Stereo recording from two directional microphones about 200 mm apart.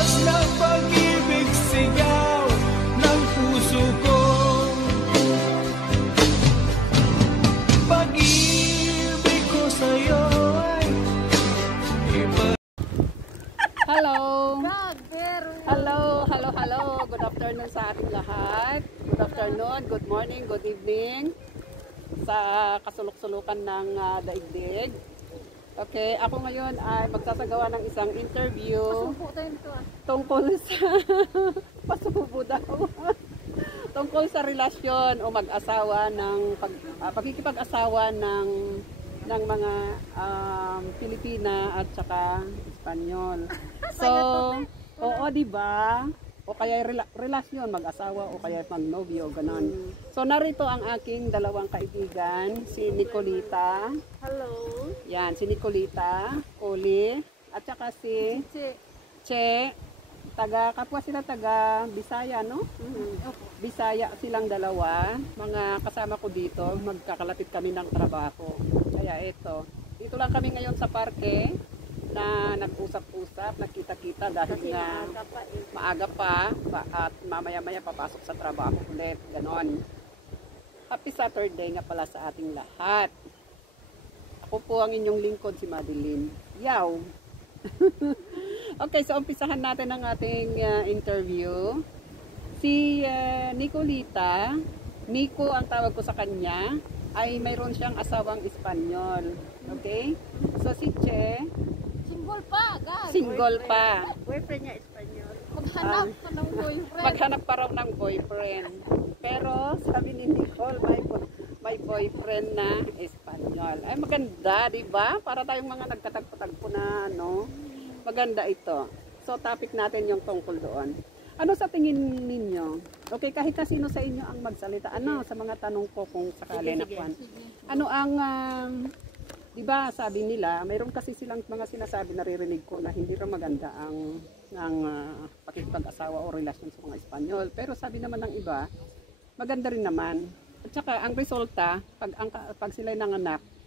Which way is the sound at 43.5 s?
15° left (ahead or behind).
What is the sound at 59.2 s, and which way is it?
Speech, 25° right (ahead or behind).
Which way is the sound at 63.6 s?
20° right (ahead or behind).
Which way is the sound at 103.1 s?
25° right (ahead or behind).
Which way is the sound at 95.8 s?
25° right (ahead or behind).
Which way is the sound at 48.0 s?
25° right (ahead or behind).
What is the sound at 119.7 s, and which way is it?
Speech, 25° right (ahead or behind).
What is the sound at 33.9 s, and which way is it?
Speech, 25° right (ahead or behind).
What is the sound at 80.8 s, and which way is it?
Speech, 25° right (ahead or behind).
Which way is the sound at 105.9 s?
20° left (ahead or behind).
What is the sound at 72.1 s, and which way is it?
Speech, 25° right (ahead or behind).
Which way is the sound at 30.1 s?
20° right (ahead or behind).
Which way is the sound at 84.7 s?
25° right (ahead or behind).